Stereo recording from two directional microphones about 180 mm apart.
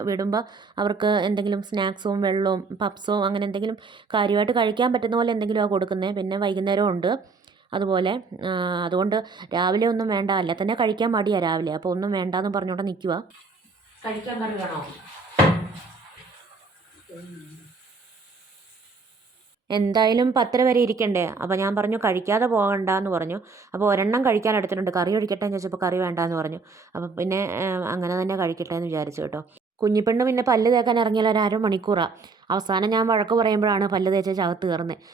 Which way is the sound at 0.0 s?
20° right (ahead or behind).